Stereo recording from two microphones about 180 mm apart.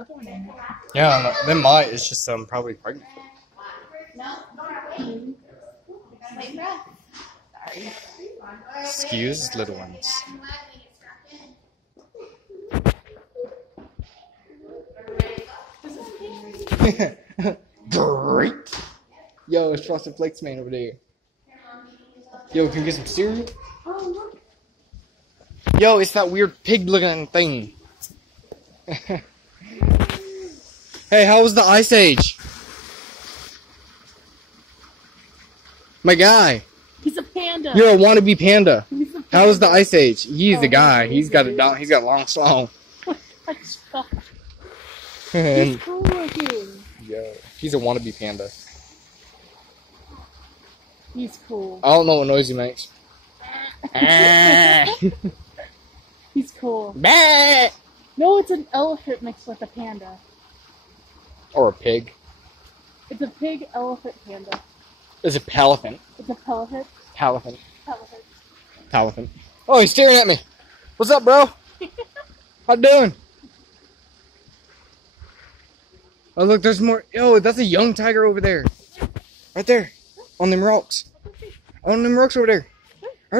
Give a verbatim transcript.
Yeah, they might. It's just um probably pregnant. Excuse little ones. Great. Yo, it's Frosted Flakes man over there. Yo, can we get some cereal? Yo, it's that weird pig-looking thing. Hey, how was the Ice Age? My guy. He's a panda. You're a wannabe panda. He's a panda. How was the Ice Age? He's oh, the guy. He's got a he's got long slong. He's cool looking. Yo, he's a wannabe panda. He's cool. I don't know what noise he makes. He's cool. No, it's an elephant mixed with a panda. Or a pig. It's a pig elephant panda. It's a pelephant. It's a pelephant. Pelephant. Pelephant. Pelephant. Oh, he's staring at me. What's up, bro? How you doing? Oh, look, there's more. Yo, that's a young tiger over there. Right there. On them rocks. On them rocks over there.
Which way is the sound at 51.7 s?
25° right (ahead or behind).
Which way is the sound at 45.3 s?
35° right (ahead or behind).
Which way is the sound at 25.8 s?
50° right (ahead or behind).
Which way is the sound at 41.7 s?
55° right (ahead or behind).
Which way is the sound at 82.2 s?
75° right (ahead or behind).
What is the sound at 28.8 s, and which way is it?
Speech, 45° right (ahead or behind).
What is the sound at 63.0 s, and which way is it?
Speech, 20° right (ahead or behind).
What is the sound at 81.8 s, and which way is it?
Speech, 50° right (ahead or behind).